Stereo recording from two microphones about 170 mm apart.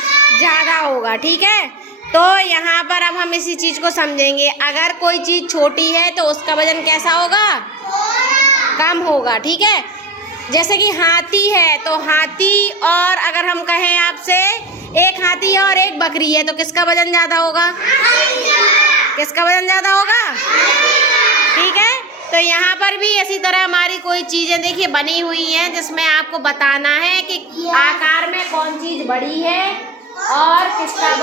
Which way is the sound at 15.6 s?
20° left (ahead or behind).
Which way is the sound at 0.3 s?
20° left (ahead or behind).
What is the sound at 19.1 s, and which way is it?
A woman's voice, 15° left (ahead or behind).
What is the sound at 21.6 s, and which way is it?
A woman's voice, 15° left (ahead or behind).